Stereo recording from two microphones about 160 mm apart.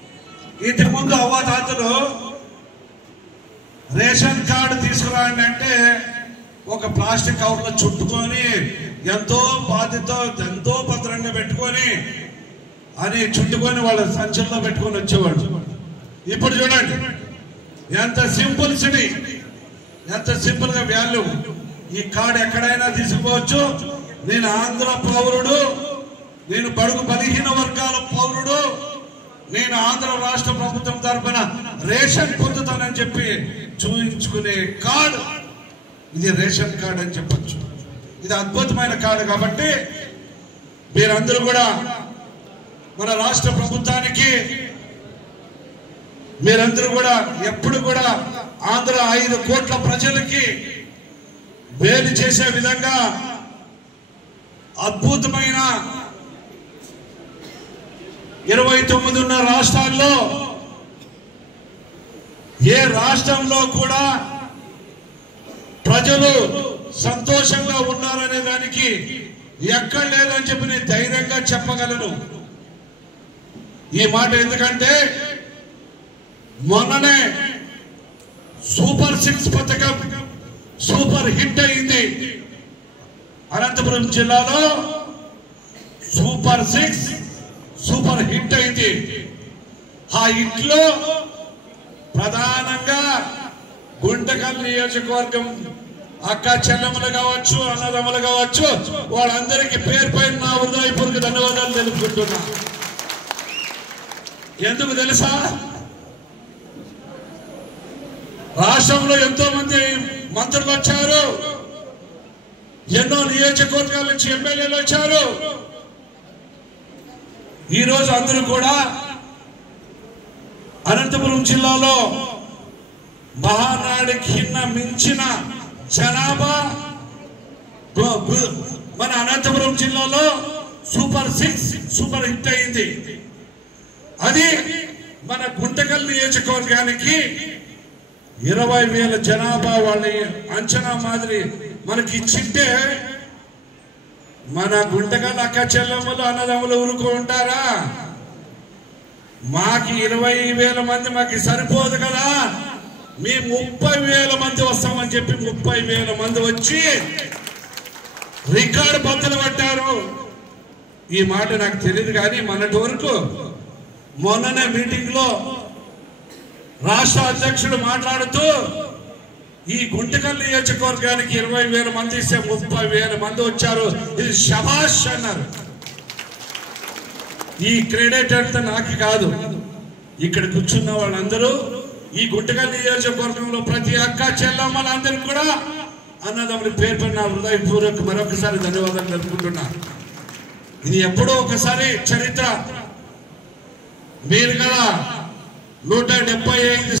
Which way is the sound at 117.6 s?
15° right (ahead or behind).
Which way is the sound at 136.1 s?
40° right (ahead or behind).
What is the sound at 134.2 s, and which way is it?
A man's voice, 15° right (ahead or behind).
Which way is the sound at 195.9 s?
30° right (ahead or behind).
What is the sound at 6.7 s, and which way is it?
A man's voice, 30° right (ahead or behind).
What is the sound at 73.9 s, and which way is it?
A man's voice, 30° right (ahead or behind).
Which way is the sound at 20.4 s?
20° right (ahead or behind).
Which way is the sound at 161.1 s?
15° right (ahead or behind).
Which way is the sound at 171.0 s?
15° right (ahead or behind).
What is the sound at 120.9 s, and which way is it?
A man's voice, 15° right (ahead or behind).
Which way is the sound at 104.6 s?
30° right (ahead or behind).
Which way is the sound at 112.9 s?
30° right (ahead or behind).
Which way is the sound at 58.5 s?
30° right (ahead or behind).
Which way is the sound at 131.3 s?
15° right (ahead or behind).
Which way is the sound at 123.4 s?
15° right (ahead or behind).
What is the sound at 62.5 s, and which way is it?
A man's voice, 30° right (ahead or behind).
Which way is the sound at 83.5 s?
30° right (ahead or behind).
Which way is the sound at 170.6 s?
35° right (ahead or behind).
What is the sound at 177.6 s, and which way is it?
Music, 15° right (ahead or behind).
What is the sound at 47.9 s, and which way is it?
A man's voice, 30° right (ahead or behind).